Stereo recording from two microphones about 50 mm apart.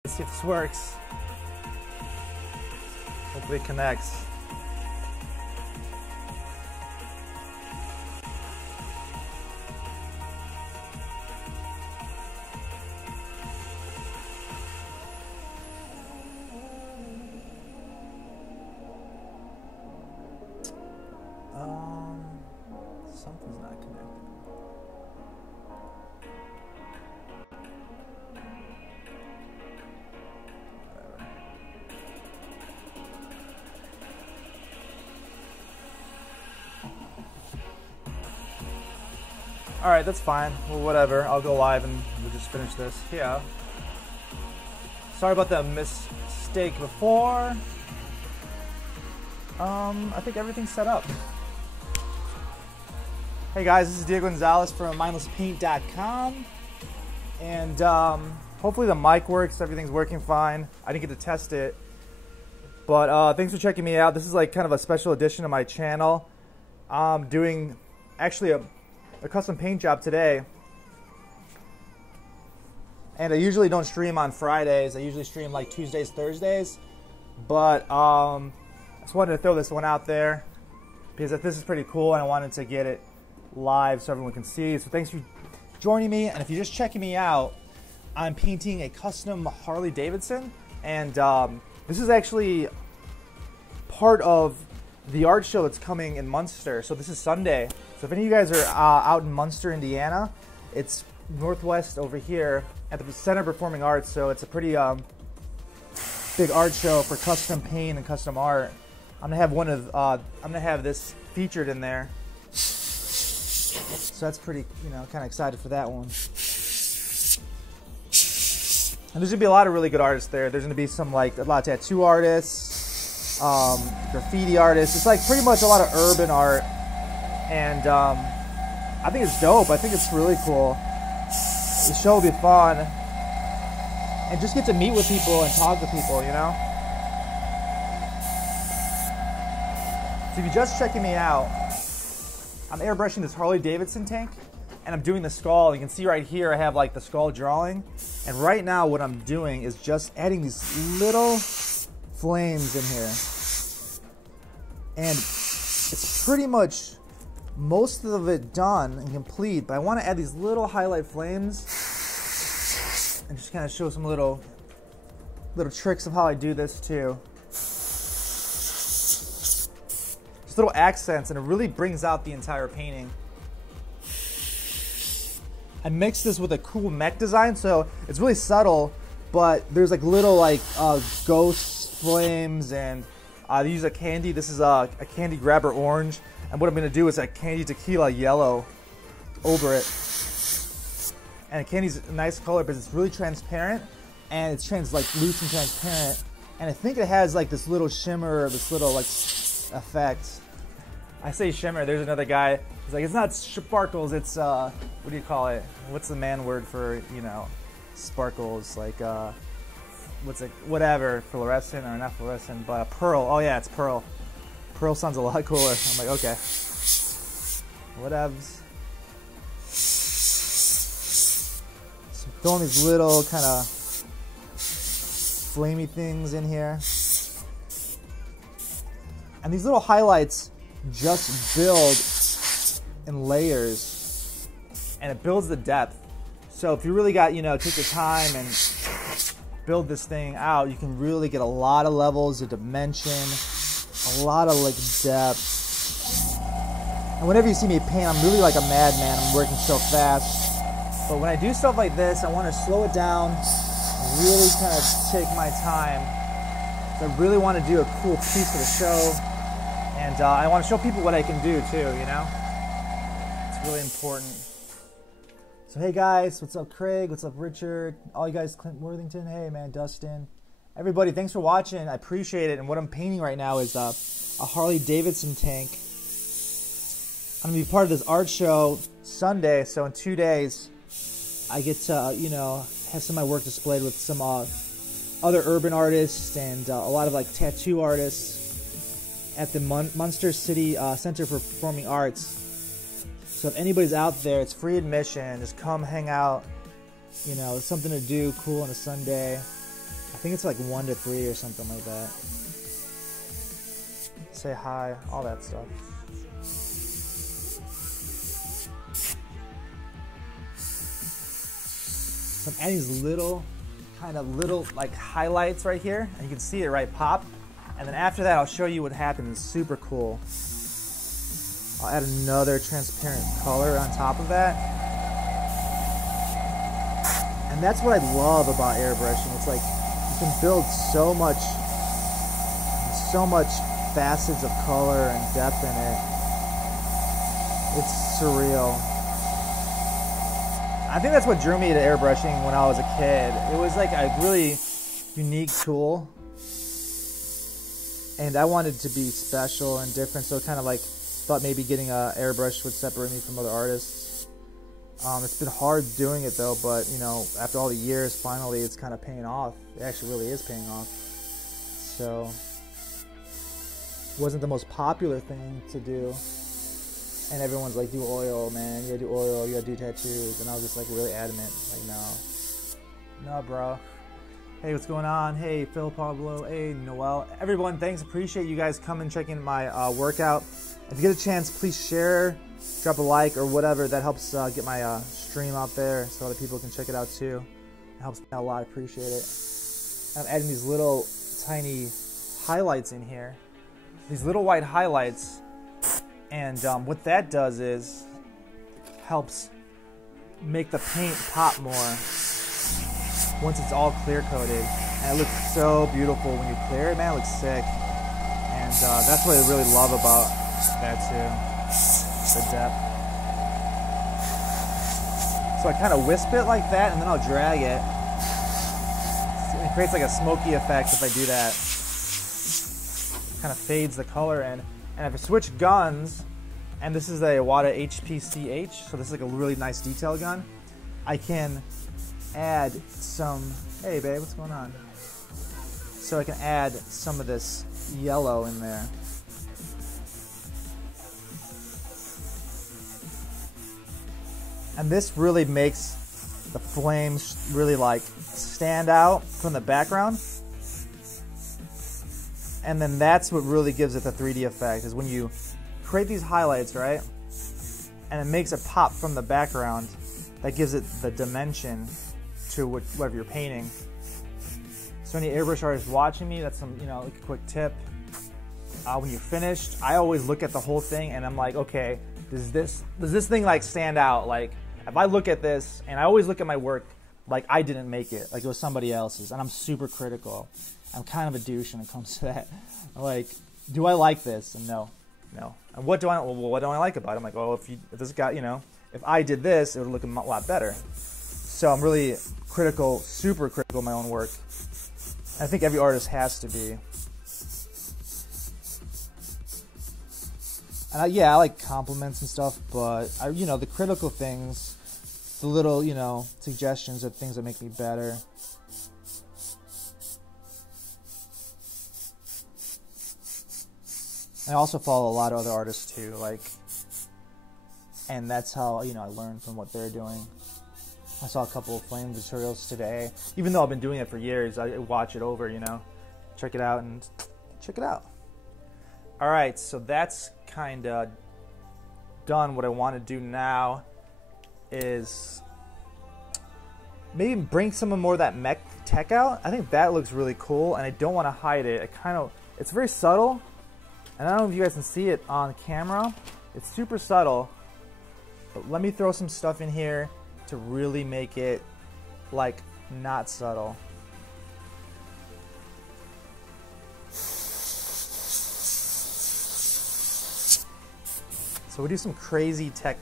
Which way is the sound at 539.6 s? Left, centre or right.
Centre.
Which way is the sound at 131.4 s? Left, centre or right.
Centre.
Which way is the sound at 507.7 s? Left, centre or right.
Centre.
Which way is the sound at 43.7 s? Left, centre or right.
Left.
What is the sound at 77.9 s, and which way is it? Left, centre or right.
Speech, left.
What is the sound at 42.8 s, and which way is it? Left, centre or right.
Speech, centre.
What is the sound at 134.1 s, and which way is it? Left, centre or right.
Speech, centre.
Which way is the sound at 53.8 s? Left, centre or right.
Centre.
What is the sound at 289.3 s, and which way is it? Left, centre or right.
Speech, centre.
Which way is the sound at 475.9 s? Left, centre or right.
Left.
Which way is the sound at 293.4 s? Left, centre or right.
Centre.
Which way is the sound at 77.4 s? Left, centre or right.
Left.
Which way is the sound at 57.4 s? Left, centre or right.
Left.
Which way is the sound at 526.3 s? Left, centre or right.
Left.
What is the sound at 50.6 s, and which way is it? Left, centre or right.
Music, centre.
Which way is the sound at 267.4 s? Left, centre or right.
Left.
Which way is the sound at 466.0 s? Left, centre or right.
Left.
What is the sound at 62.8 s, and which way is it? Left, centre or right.
Speech, left.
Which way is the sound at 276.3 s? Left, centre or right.
Centre.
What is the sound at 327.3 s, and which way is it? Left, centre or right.
Speech, centre.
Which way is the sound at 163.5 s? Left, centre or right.
Centre.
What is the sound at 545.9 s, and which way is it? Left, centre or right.
Speech, left.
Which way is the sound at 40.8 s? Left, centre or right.
Left.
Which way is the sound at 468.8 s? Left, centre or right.
Centre.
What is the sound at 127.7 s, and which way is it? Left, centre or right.
Speech, left.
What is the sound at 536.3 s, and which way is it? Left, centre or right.
Tick-tock, centre.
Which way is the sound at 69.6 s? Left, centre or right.
Left.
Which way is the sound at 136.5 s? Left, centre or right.
Centre.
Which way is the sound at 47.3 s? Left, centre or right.
Centre.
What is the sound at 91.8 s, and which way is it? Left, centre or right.
A man's voice, left.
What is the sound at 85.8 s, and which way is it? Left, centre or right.
Speech, left.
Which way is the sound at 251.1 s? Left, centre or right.
Centre.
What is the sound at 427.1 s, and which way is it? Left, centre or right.
Speech, centre.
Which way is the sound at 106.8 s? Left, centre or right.
Centre.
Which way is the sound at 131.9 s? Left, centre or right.
Centre.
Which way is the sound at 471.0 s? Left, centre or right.
Centre.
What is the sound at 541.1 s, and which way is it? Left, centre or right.
Speech, left.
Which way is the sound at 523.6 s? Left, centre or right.
Left.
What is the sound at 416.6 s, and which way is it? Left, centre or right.
Vehicle, centre.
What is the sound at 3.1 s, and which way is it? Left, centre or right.
Music, left.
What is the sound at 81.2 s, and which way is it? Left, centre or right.
A man's voice, left.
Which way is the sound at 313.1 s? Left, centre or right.
Centre.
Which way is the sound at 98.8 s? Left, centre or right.
Left.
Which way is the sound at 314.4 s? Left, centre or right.
Right.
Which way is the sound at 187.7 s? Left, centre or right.
Centre.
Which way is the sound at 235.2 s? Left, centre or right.
Centre.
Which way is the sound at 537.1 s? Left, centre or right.
Centre.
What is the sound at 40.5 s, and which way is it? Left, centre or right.
Speech, left.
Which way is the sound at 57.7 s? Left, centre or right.
Left.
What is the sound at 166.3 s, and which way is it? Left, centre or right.
Speech, left.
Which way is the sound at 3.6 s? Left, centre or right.
Centre.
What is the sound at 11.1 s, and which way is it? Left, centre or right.
Music, left.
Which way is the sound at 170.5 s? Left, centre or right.
Centre.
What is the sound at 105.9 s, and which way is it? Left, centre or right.
Spray, centre.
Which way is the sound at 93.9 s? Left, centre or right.
Left.